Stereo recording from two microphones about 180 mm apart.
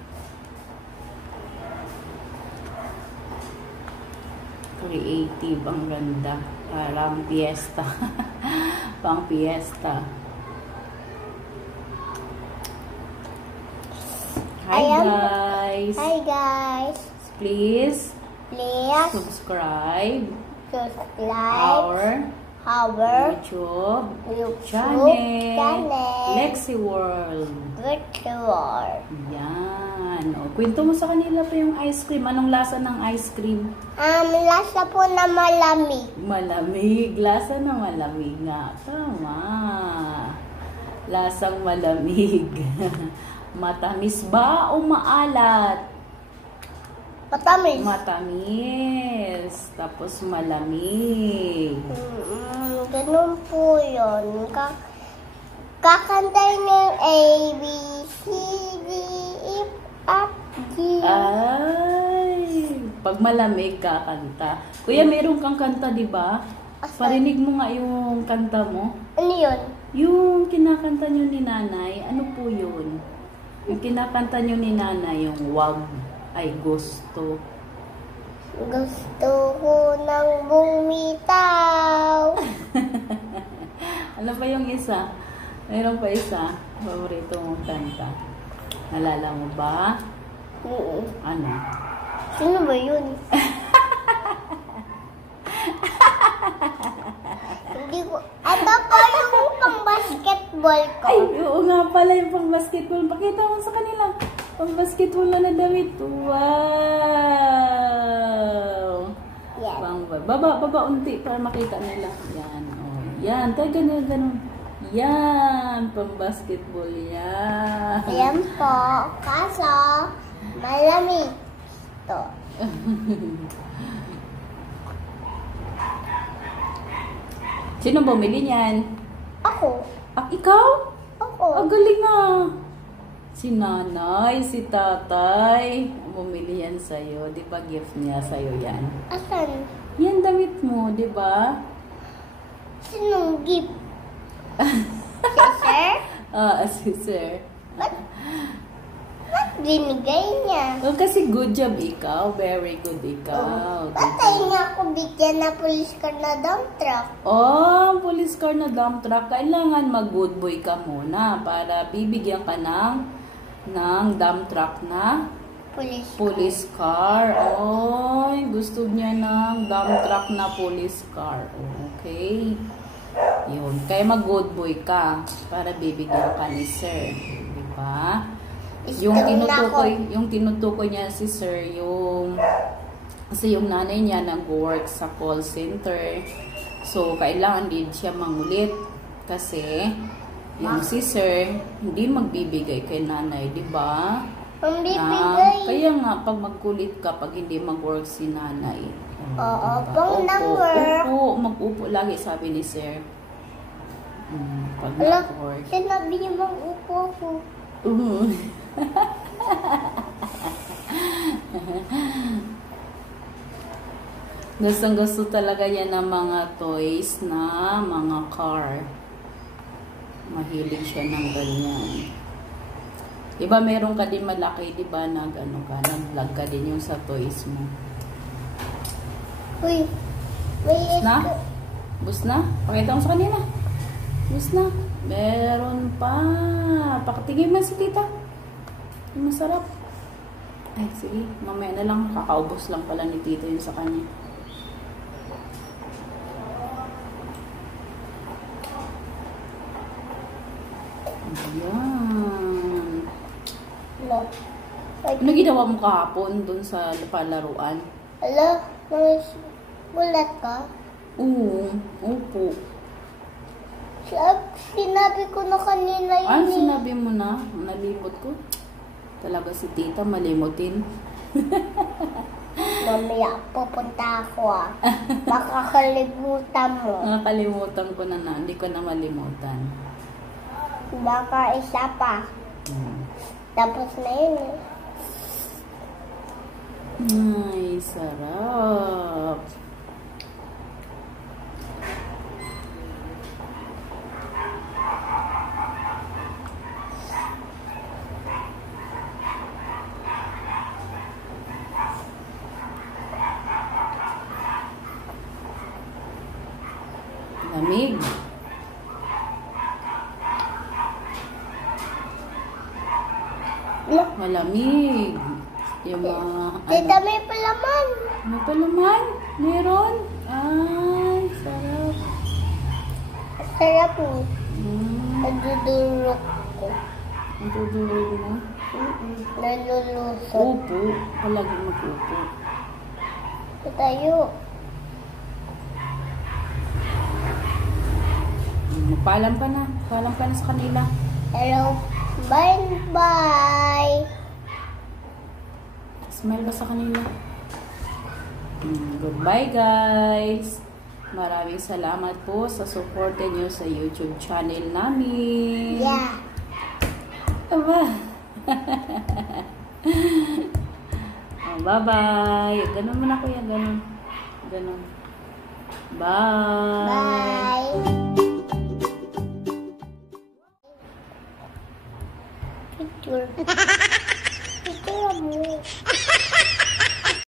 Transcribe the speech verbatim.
Creative, ang ganda. Parang fiesta. Pang fiesta. Hi guys. Hi guys. Please. Please. Subscribe. Subscribe. Our. Our. YouTube. YouTube channel. Channel. Lexi World. Lexi World. Yan. O, kwento mo sa kanila pa yung ice cream. Anong lasa ng ice cream? Um, lasa po na malamig. Malamig. Lasa na malamig nga. Tama. Lasang malamig. Matamis ba o maalat? Matamis. Matamis. Tapos malamig. Mm-mm, ganun po yun. Ka kakantay ng A, B, C, D, E, F, G. Ay, pag malamig kakanta. Kuya, meron kang kanta, di ba? Parinig mo nga yung kanta mo. Ano yun? Yung kinakanta nyo ni nanay, ano po yun? Yung kinakanta nyo ni nanay, yung wag ay gusto. Gusto ko nang bumitaw. Ano pa yung isa? Mayroon pa isa. Paborito mong kanta. Nalala mo ba? Oo. Ano? Sino ba yun? Hindi ko. Ito po yung pang basketball ko. Ay, oo nga pala yung pang basketball. Pakita mo sa kanila. Pang basketball na na damit. Wow! Yan. Pang, baba, baba unti para makita nila. Yan. Oh. Yan. Tayo ganun, ganun. Yan. Pang basketball. Yan. Yan po. Kaso, malamig. Ito. Sino bumili niyan? Ako. Ah, ikaw? Ako. Ah, galing ah. Si nanay, si tatay. Bumili yan sa'yo. Di ba gift niya sa'yo yan? Asan? Yan damit mo, di ba? Sinong gift? Si sir? Ah, si sir. Ba't? Ba't binigay niya? Oh, kasi good job ikaw. Very good ikaw. Oh. Ba't tayo nga ako bigyan na police car na dump truck? Oh, police car na dump truck. Kailangan mag-good boy ka muna para bibigyan ka ng, ng dump truck na police, police car. car. Oh, gusto niya ng dump truck na police car. Okay. Yun. Kaya mag-good boy ka para bibigyan ka ni sir. Diba? Yung tinutukoy, yung tinutukoy niya si sir, yung kasi yung nanay niya nag-work sa call center. So, kailangan din siya mangulit kasi yung si sir hindi magbibigay kay nanay, di ba? Magbibigay. Uh, kaya nga, pag magkulit ka, pag hindi mag-work si nanay. Oo, pang number. Upo, mag-upo lagi, sabi ni sir. Hmm, pag na-force. Sinabi niyo bang upo ako? Uh. Gustong gusto talaga yan ng mga toys na mga car. Mahilig siya ng ganyan. Diba meron ka din malaki, diba, na gano'n ka, nag-vlog ka din yung sa toys mo. Uy, bus na? Bus na? Pakita mo sa kanila. Bus na. Meron pa. Pakitigay mo si tita. Masarap. Ay, sige. Mamaya na lang. Kakaubos lang pala ni tita yun sa kanya. Ayan. Ano ginawa mo kahapon dun sa palaruan? Hello? Gulat ka? Oo. Opo. Sinabi ko na kanina yun. Ano sinabi mo na? Nalimot ko. Talaga si tita malimutin. Mamaya pupunta ako ah. Makakalimutan mo. Nakakalimutan ko na na. Hindi ko na malimutan. Baka isa pa. Hmm. Tapos na yun eh. Ay, sarap. Lamig. Malamig. Yung mga... Tita, ano? May palaman. May palaman? Meron? Ay, sarap. Sarap mo. Mm. Nadudurok ko. Nadudurok mo? Mm-mm. Nalulusot. Upo. Palagi mag-upo. Tayo. Magpaalam ka na. Paalam ka na sa kanila. Hello. Bye-bye. Smile ka sa kanila. Goodbye, guys. Maraming salamat po sa support niyo sa YouTube channel namin. Yeah. Aba. Oh, bye-bye. Ganun mo na, kuya. Ganun. Ganun. Bye. Bye. Picture. Picture mo.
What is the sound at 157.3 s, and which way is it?
Speech, 25° right (ahead or behind).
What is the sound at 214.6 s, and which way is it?
A woman's voice, 30° right (ahead or behind).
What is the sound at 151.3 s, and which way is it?
Speech, 25° right (ahead or behind).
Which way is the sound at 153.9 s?
15° left (ahead or behind).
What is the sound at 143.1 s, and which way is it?
Child singing, 10° left (ahead or behind).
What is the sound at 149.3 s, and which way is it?
A child's voice, 10° left (ahead or behind).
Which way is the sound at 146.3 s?
30° right (ahead or behind).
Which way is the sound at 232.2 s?
25° right (ahead or behind).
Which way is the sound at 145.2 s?
35° right (ahead or behind).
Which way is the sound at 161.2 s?
25° right (ahead or behind).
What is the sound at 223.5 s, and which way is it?
A woman's voice, 30° right (ahead or behind).